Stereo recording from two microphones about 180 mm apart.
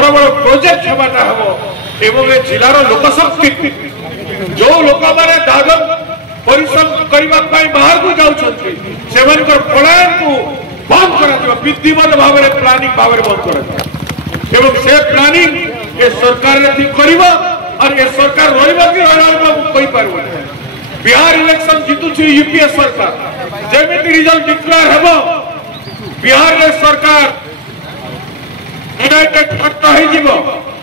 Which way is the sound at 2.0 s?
50° left (ahead or behind).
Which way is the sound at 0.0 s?
45° left (ahead or behind).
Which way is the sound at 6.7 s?
50° left (ahead or behind).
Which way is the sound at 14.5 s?
50° left (ahead or behind).